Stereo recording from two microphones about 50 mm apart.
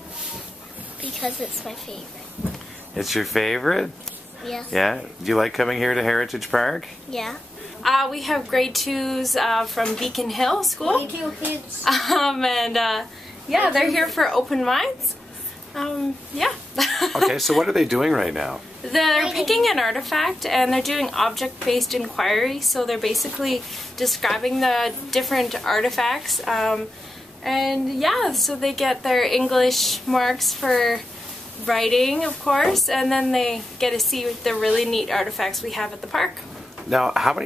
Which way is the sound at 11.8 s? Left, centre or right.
Centre.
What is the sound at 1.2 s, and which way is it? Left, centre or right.
Speech, centre.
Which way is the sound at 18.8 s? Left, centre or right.
Centre.